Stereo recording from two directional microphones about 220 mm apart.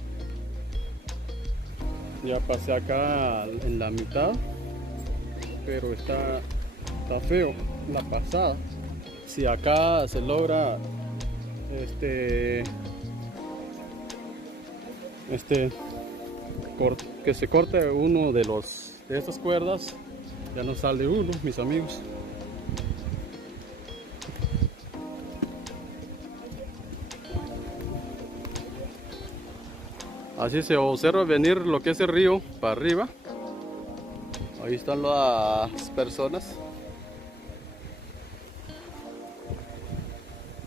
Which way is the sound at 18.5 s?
10° right (ahead or behind).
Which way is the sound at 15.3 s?
35° right (ahead or behind).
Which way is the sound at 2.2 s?
30° right (ahead or behind).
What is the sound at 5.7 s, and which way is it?
Speech, 45° right (ahead or behind).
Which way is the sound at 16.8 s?
50° right (ahead or behind).